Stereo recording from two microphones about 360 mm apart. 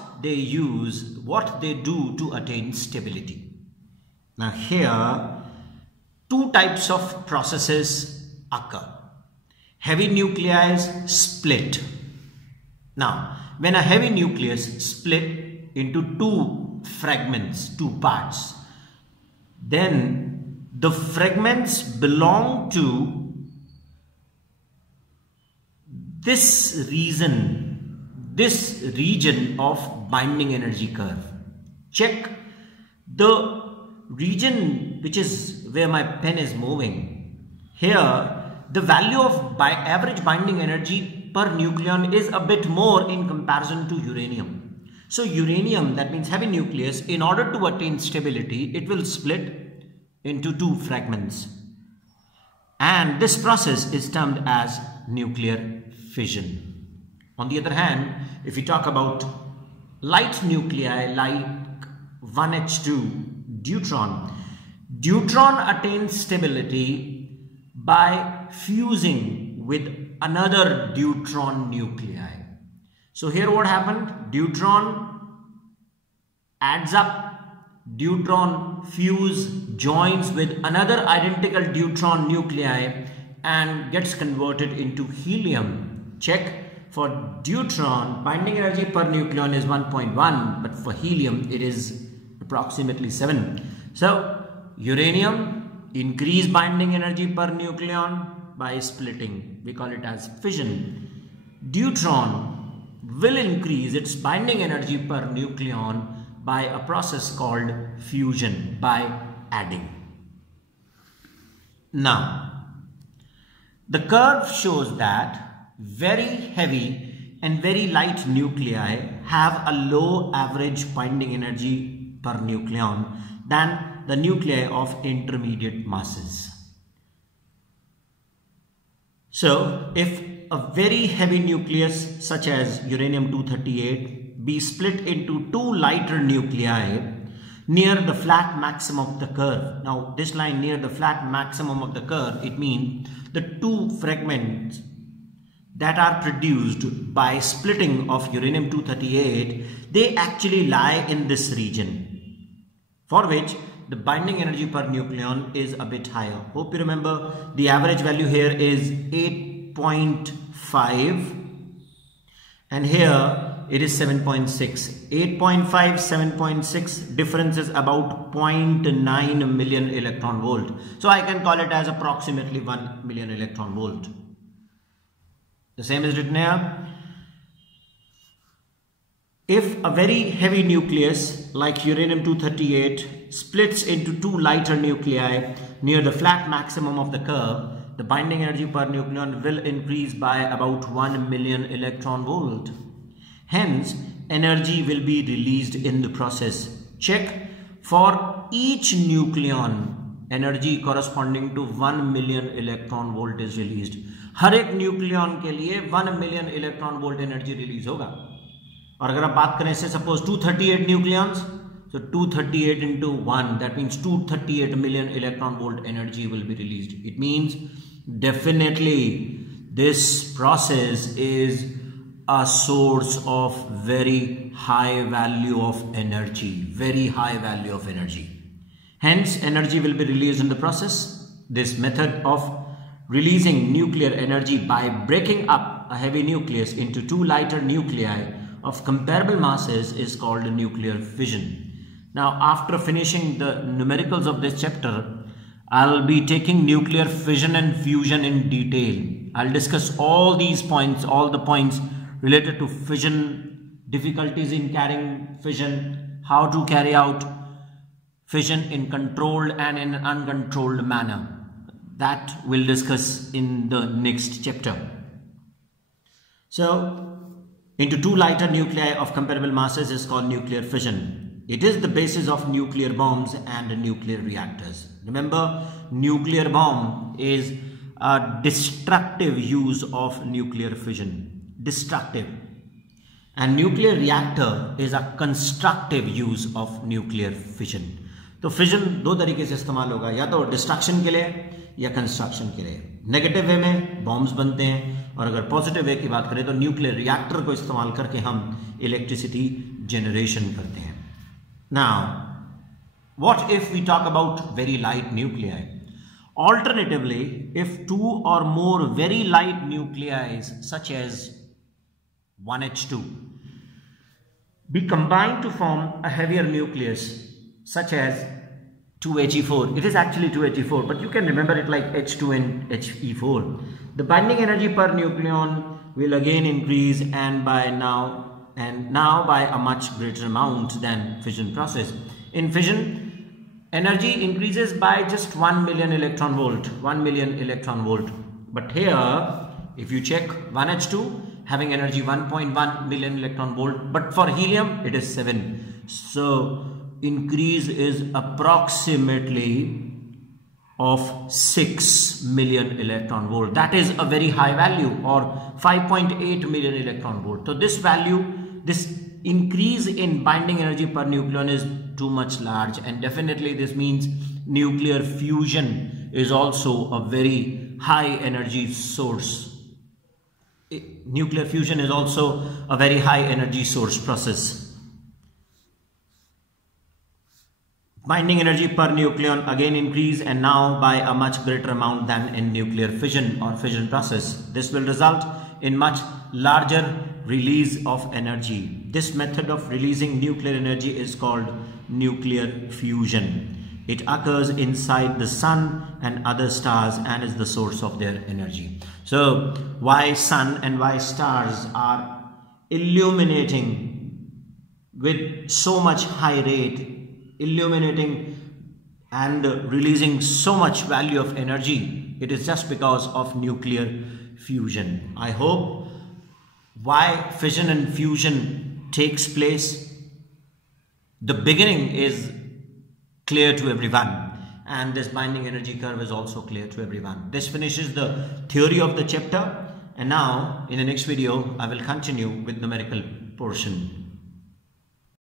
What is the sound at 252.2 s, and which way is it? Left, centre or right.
A man's voice, centre.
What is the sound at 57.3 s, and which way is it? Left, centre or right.
A man's voice, centre.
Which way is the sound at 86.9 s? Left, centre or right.
Centre.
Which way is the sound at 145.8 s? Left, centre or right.
Centre.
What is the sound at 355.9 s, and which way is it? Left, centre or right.
A man's voice, centre.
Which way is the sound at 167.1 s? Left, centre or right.
Centre.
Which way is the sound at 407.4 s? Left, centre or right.
Centre.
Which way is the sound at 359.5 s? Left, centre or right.
Centre.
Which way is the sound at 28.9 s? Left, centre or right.
Centre.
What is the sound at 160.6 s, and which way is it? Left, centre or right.
A man's voice, centre.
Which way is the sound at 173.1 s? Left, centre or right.
Centre.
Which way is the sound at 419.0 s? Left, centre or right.
Centre.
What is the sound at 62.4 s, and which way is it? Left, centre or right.
A man's voice, centre.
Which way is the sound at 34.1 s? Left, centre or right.
Centre.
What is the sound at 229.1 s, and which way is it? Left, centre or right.
A man's voice, centre.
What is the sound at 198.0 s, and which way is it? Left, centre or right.
A man's voice, centre.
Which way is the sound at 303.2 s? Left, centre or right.
Centre.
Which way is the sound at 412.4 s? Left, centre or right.
Centre.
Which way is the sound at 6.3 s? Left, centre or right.
Centre.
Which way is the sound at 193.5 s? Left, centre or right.
Centre.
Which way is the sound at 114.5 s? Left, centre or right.
Centre.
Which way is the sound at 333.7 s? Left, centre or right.
Centre.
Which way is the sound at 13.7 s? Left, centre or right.
Centre.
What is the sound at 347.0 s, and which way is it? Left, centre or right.
A man's voice, centre.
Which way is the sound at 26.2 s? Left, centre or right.
Centre.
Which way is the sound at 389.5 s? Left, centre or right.
Centre.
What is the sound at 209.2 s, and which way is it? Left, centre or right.
A man's voice, centre.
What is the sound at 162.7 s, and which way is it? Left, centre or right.
A man's voice, centre.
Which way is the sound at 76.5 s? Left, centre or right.
Centre.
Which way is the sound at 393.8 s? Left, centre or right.
Centre.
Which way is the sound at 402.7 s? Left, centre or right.
Right.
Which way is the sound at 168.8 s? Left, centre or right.
Centre.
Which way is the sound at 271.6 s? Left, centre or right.
Centre.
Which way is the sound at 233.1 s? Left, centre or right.
Centre.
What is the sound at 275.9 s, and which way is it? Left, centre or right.
A man's voice, centre.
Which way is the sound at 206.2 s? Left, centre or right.
Centre.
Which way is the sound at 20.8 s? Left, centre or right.
Centre.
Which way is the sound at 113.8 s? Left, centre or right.
Centre.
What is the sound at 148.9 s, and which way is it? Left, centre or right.
A man's voice, centre.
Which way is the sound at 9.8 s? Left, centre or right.
Centre.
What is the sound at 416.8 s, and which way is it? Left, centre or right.
A man's voice, centre.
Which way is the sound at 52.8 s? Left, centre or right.
Centre.